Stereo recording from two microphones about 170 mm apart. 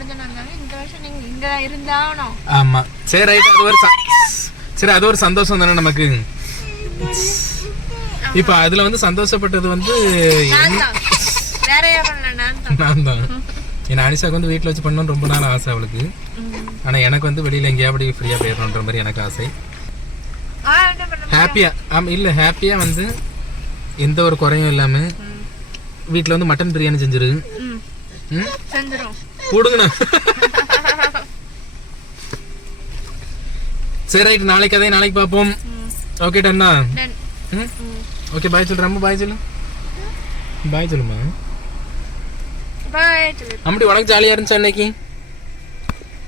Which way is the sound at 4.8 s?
20° left (ahead or behind).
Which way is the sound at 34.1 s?
35° left (ahead or behind).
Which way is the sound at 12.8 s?
40° left (ahead or behind).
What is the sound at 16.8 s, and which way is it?
Speech, 40° left (ahead or behind).